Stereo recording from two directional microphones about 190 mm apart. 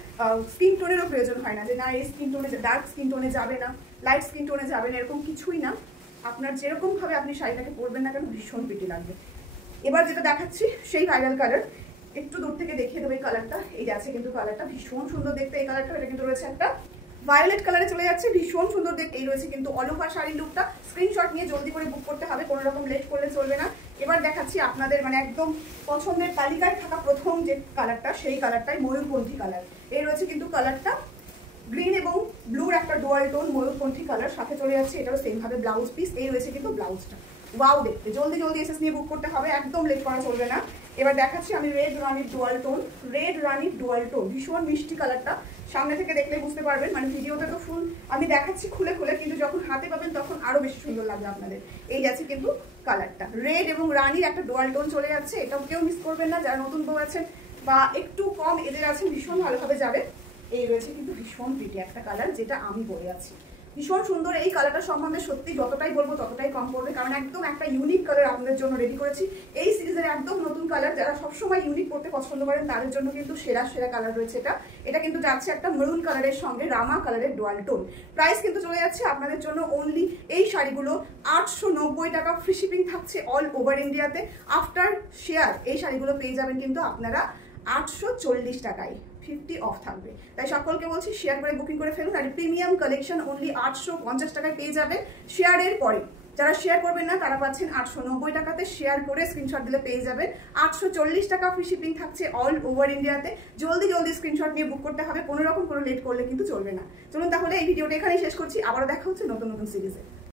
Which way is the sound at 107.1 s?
15° right (ahead or behind).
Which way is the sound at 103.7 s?
15° right (ahead or behind).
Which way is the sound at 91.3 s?
15° right (ahead or behind).